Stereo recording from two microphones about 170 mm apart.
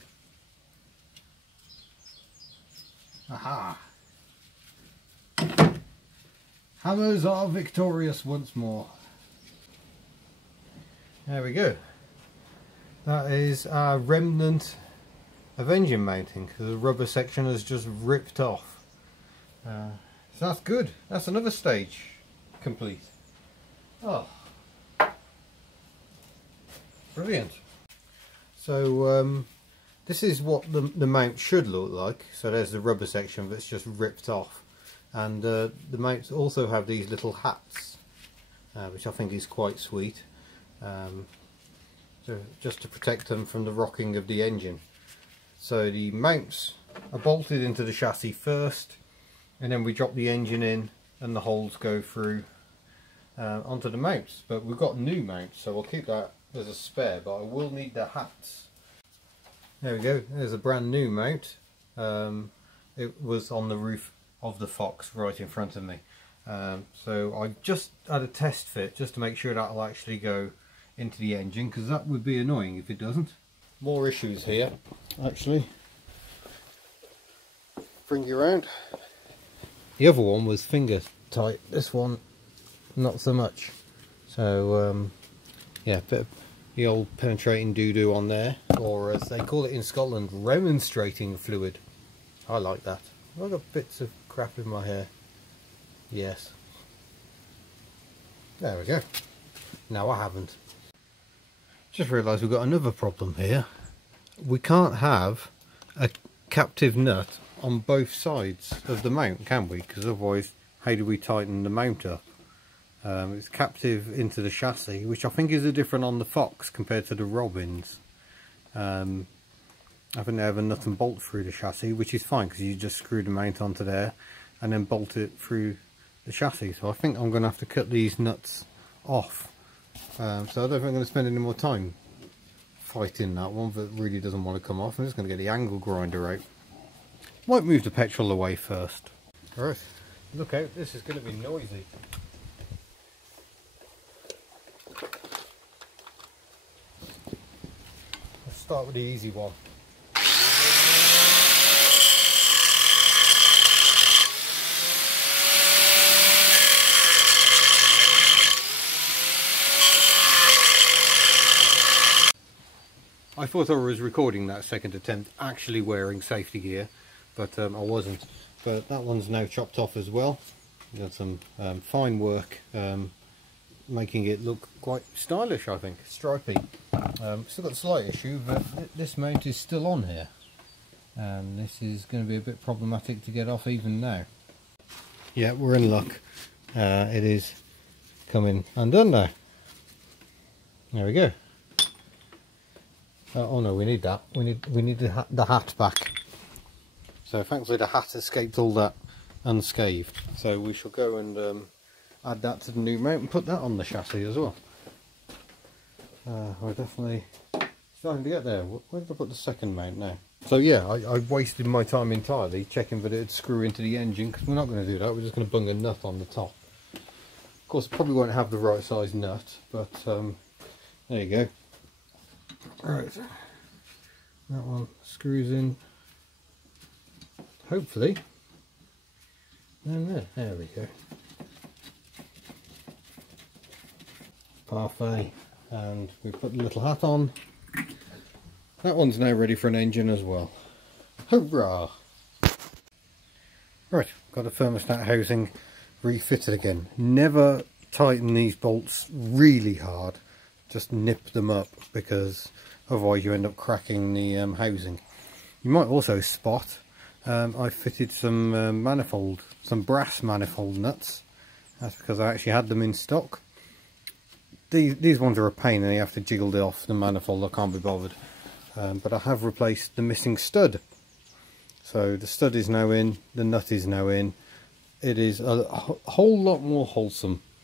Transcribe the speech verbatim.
Aha! Hammers are victorious once more. There we go. That is our remnant of engine mounting. The rubber section has just ripped off. Uh, so that's good. That's another stage complete. Oh, brilliant. So um, this is what the, the mount should look like. So there's the rubber section that's just ripped off. And uh, the mounts also have these little hats, uh, which I think is quite sweet. Um, so just to protect them from the rocking of the engine. So the mounts are bolted into the chassis first, and then we drop the engine in and the holes go through uh, onto the mounts. But we've got new mounts, so I'll keep that as a spare, but I will need the hats. There we go, there's a brand new mount. Um, it was on the roof of the Fox right in front of me. Um, so I just had a test fit just to make sure that'll actually go into the engine, because that would be annoying if it doesn't. More issues here actually. Bring you around. The other one was finger tight, this one not so much. So um, yeah, a bit of the old penetrating doo-doo on there, or as they call it in Scotland, remonstrating fluid. I like that. I've got bits of crap in my hair. Yes. There we go. No, I haven't. Just realised we've got another problem here. We can't have a captive nut on both sides of the mount, can we? Because otherwise, how do we tighten the mount up? Um, it's captive into the chassis, which I think is a different on the Fox compared to the Robins. Um, I think they have a nut and bolt through the chassis, which is fine because you just screw the mount onto there and then bolt it through the chassis. So I think I'm going to have to cut these nuts off. Um, so I don't think I'm going to spend any more time fighting that one that really doesn't want to come off. I'm just going to get the angle grinder out. Might move the petrol away first. Alright, look out, this is going to be noisy. Let's start with the easy one. I thought I was recording that second attempt actually wearing safety gear, but um, I wasn't. But that one's now chopped off as well. Got some um, fine work um, making it look quite stylish, I think, stripy. Um, still got a slight issue, but th this mount is still on here, and this is going to be a bit problematic to get off even now. Yeah, we're in luck. Uh, it is coming undone now. There we go. Uh, oh no, we need that. We need we need the hat, the hat back. So thankfully the hat escaped all that unscathed. So we shall go and um, add that to the new mount and put that on the chassis as well. Uh, we're definitely starting to get there. Where did I put the second mount now? So yeah, I, I wasted my time entirely checking that it would screw into the engine, because we're not going to do that. We're just going to bung a nut on the top. Of course, probably won't have the right size nut, but um, there you go. Right, that one screws in, hopefully, and there, there we go. Parfait, and we put the little hat on. That one's now ready for an engine as well. Hurrah! Right, got the thermostat housing refitted again. Never tighten these bolts really hard. Just nip them up, because otherwise you end up cracking the um, housing. You might also spot um, I fitted some uh, manifold, some brass manifold nuts. That's because I actually had them in stock. These, these ones are a pain and you have to jiggle it off the manifold. I can't be bothered. Um, but I have replaced the missing stud. So the stud is now in, the nut is now in. It is a, a whole lot more wholesome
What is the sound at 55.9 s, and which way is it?
Speech, 25° left (ahead or behind).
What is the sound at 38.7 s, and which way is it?
Speech, 25° left (ahead or behind).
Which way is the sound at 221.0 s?
45° left (ahead or behind).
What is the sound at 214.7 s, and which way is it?
Speech, 25° left (ahead or behind).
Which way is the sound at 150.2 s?
10° right (ahead or behind).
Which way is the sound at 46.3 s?
20° left (ahead or behind).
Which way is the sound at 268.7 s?
30° left (ahead or behind).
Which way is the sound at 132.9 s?
20° right (ahead or behind).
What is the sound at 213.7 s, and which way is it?
Speech, 10° right (ahead or behind).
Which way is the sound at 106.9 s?
10° right (ahead or behind).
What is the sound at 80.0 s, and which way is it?
Speech, 45° left (ahead or behind).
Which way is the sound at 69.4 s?
15° left (ahead or behind).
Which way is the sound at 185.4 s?
60° left (ahead or behind).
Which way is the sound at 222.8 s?
15° left (ahead or behind).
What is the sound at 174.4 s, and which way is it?
Speech, 25° right (ahead or behind).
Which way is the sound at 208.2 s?
25° left (ahead or behind).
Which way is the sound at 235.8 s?
45° left (ahead or behind).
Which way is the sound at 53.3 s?
15° left (ahead or behind).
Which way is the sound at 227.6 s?
5° left (ahead or behind).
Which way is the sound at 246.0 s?
25° right (ahead or behind).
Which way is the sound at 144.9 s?
35° right (ahead or behind).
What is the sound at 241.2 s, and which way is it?
Speech, 30° left (ahead or behind).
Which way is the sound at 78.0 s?
25° left (ahead or behind).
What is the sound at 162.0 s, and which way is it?
Telephone, 5° right (ahead or behind).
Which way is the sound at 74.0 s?
30° left (ahead or behind).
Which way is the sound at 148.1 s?
15° right (ahead or behind).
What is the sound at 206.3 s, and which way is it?
Speech, 15° left (ahead or behind).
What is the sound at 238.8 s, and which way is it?
Speech, 65° left (ahead or behind).